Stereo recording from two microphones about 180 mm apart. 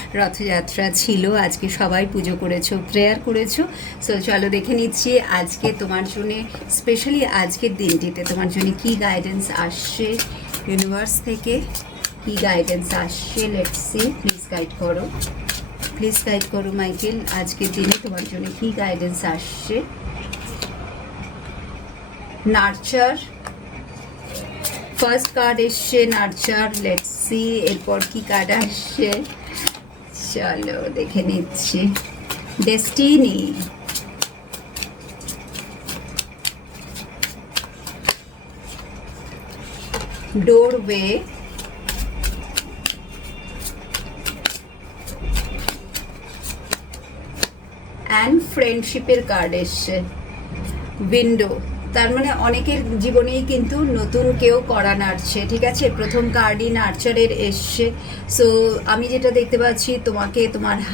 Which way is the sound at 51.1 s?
55° left (ahead or behind).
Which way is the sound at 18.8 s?
55° left (ahead or behind).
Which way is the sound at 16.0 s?
60° left (ahead or behind).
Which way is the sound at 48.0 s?
55° left (ahead or behind).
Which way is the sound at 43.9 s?
25° left (ahead or behind).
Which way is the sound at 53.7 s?
60° left (ahead or behind).